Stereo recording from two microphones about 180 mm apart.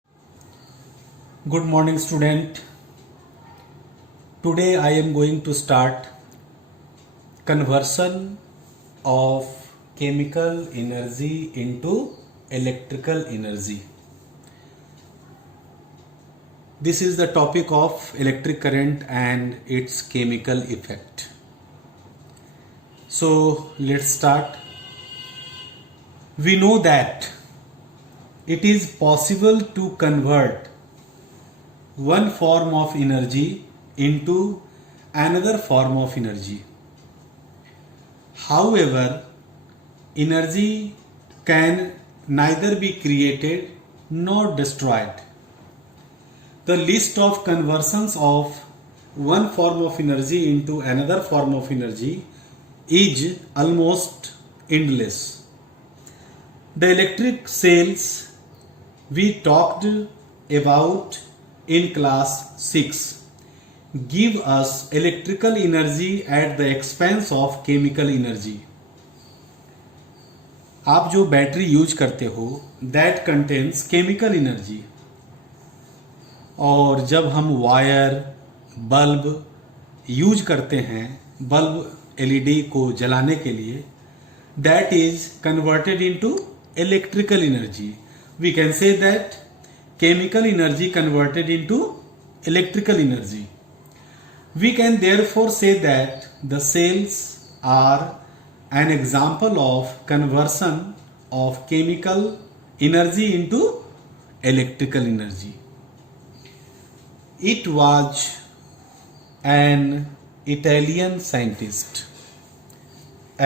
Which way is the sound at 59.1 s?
65° right (ahead or behind).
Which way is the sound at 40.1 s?
70° right (ahead or behind).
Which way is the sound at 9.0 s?
60° right (ahead or behind).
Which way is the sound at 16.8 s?
65° right (ahead or behind).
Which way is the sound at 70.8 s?
65° right (ahead or behind).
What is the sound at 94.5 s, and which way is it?
Speech, 65° right (ahead or behind).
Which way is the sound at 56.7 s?
65° right (ahead or behind).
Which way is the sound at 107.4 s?
65° right (ahead or behind).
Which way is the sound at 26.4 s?
65° right (ahead or behind).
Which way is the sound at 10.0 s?
60° right (ahead or behind).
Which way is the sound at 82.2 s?
65° right (ahead or behind).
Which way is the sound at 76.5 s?
65° right (ahead or behind).